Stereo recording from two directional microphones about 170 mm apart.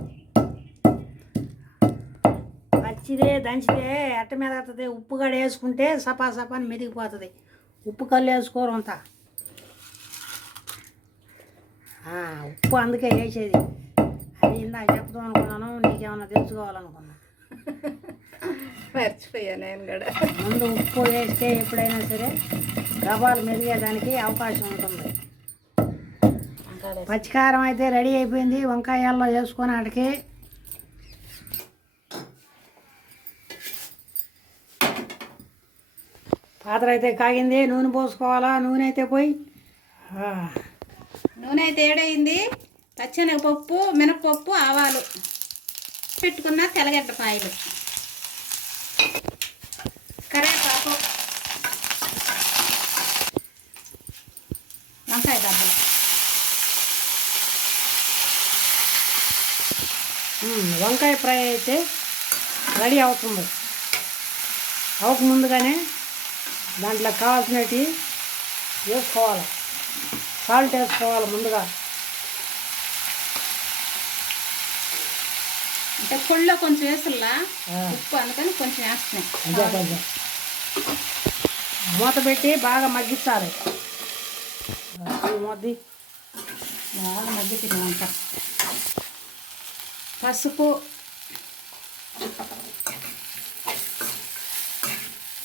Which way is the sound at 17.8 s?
10° left (ahead or behind).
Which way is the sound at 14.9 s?
5° left (ahead or behind).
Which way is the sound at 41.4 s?
65° left (ahead or behind).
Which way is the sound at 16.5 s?
5° left (ahead or behind).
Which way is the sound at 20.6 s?
10° right (ahead or behind).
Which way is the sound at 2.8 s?
5° left (ahead or behind).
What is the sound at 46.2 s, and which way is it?
A child's voice, 90° left.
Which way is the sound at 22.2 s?
5° right (ahead or behind).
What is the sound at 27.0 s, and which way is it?
Speech, centre (ahead or behind).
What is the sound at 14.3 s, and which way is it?
Ping, 5° left (ahead or behind).